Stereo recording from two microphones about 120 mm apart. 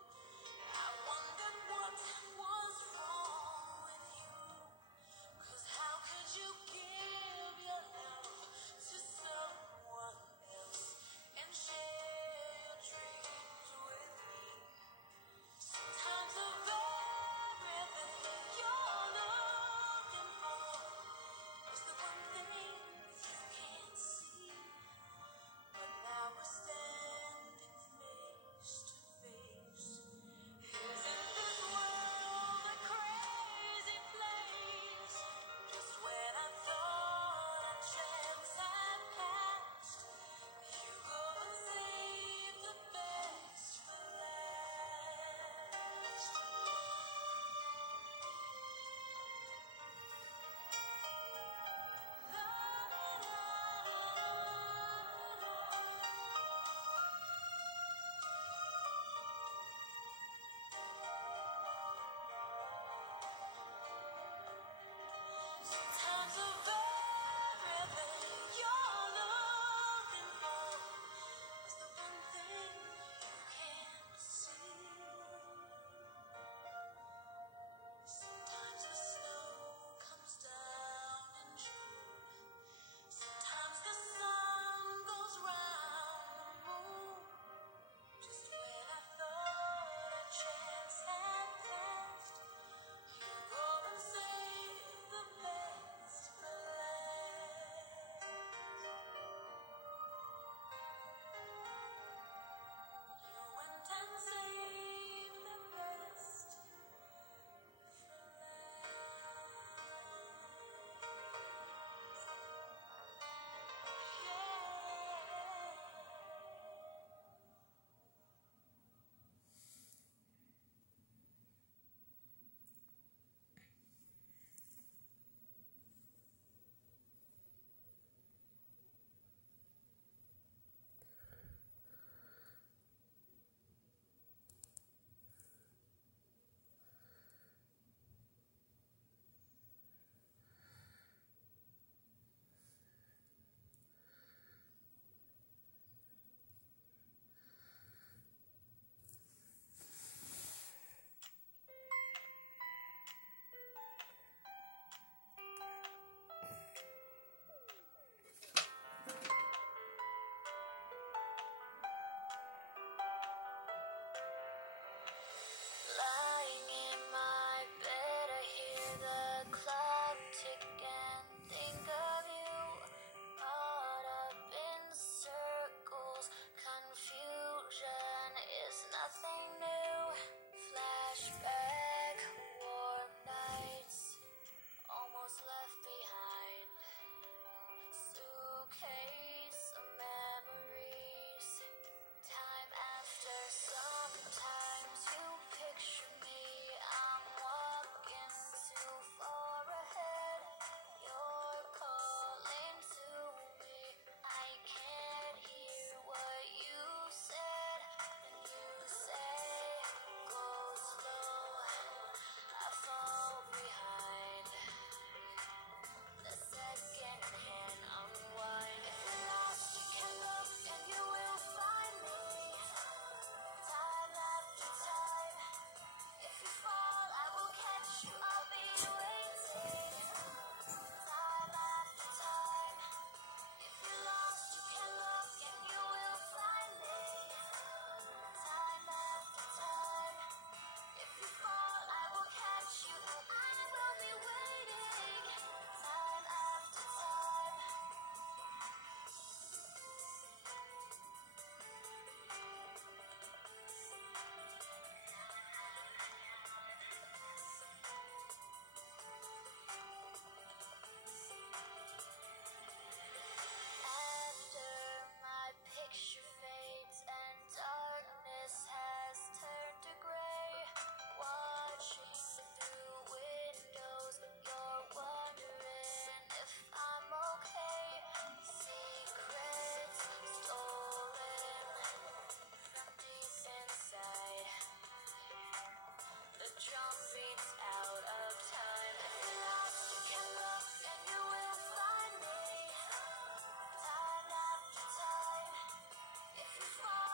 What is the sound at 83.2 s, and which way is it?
Music, 35° right (ahead or behind).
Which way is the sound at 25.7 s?
40° right (ahead or behind).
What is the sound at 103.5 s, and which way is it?
Music, 35° right (ahead or behind).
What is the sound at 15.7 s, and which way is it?
Music, 40° right (ahead or behind).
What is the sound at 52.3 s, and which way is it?
Music, 40° right (ahead or behind).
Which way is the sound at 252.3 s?
35° right (ahead or behind).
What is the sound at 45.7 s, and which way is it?
Music, 40° right (ahead or behind).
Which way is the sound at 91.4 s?
35° right (ahead or behind).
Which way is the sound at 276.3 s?
35° right (ahead or behind).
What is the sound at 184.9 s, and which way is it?
Music, 40° right (ahead or behind).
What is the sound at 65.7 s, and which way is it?
Music, 40° right (ahead or behind).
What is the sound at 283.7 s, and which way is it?
Music, 35° right (ahead or behind).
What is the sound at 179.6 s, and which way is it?
Music, 45° right (ahead or behind).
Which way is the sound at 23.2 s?
40° right (ahead or behind).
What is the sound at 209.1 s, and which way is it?
Music, 35° right (ahead or behind).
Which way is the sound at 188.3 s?
35° right (ahead or behind).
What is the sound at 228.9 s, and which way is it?
Music, 35° right (ahead or behind).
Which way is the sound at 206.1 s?
35° right (ahead or behind).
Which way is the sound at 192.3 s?
35° right (ahead or behind).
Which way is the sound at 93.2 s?
35° right (ahead or behind).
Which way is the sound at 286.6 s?
35° right (ahead or behind).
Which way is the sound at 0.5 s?
40° right (ahead or behind).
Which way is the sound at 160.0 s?
40° right (ahead or behind).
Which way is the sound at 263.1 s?
35° right (ahead or behind).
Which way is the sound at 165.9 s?
40° right (ahead or behind).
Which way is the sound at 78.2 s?
35° right (ahead or behind).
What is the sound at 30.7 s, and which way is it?
Music, 40° right (ahead or behind).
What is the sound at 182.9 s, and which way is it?
Music, 40° right (ahead or behind).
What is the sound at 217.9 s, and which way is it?
Music, 35° right (ahead or behind).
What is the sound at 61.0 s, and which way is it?
Music, 40° right (ahead or behind).